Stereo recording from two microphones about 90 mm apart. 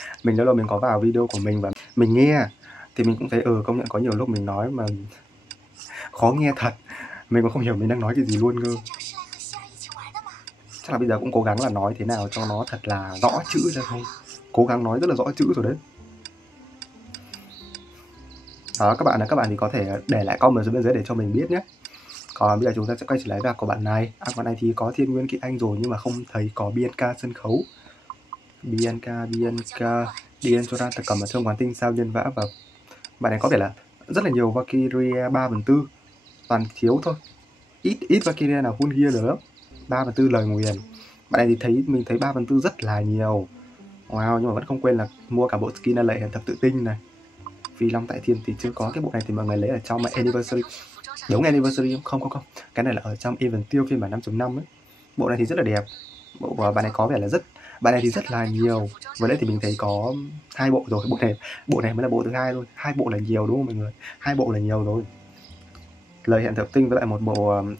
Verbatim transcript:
Mình lâu lâu mình có vào video của mình và mình nghe thì mình cũng thấy ừ công nhận có nhiều lúc mình nói mà khó nghe thật. Mình cũng không hiểu mình đang nói cái gì luôn cơ. Chắc là bây giờ cũng cố gắng là nói thế nào cho nó thật là rõ chữ ra thôi. Cố gắng nói rất là rõ chữ rồi đấy. Đó các bạn là các bạn thì có thể để lại comment xuống bên dưới để cho mình biết nhé. Còn bây giờ chúng ta sẽ quay trở lại với của bạn này. À, bạn này thì có Thiên Nguyên Kỵ Anh rồi nhưng mà không thấy có Bianca sân khấu. Bianca, Bianca, Điên cho ra tập cầm ở Thương Quán Tinh sao nhân vã. Và bạn này có vẻ là rất là nhiều Valkyrie ba phần tư, toàn thiếu thôi. Ít ít Valkyrie nào full gear nữa. ba phần tư lời nguyền. Bạn này thì thấy mình thấy ba phần tư rất là nhiều. Wow, nhưng mà vẫn không quên là mua cả bộ skin là lệ thập tự tinh này. Phi Long Tại Thiên thì chưa có, cái bộ này thì mọi người lấy ở trong mà Anniversary. Đúng Anniversary không? Không không. Cái này là ở trong Event Tiêu phiên bản năm chấm năm ấy. Bộ này thì rất là đẹp. Bộ của bạn này có vẻ là rất bạn này thì rất là nhiều. Vừa nãy thì mình thấy có hai bộ rồi. Bộ này bộ này mới là bộ thứ hai thôi. Hai bộ là nhiều đúng không mọi người? Hai bộ là nhiều rồi. Lời hẹn thập tinh với lại một bộ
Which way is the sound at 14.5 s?
Centre (ahead or behind).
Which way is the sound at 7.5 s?
20° right (ahead or behind).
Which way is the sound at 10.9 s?
5° right (ahead or behind).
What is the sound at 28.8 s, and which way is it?
Speech, centre (ahead or behind).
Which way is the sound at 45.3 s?
10° right (ahead or behind).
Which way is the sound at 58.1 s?
20° right (ahead or behind).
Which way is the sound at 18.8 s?
5° right (ahead or behind).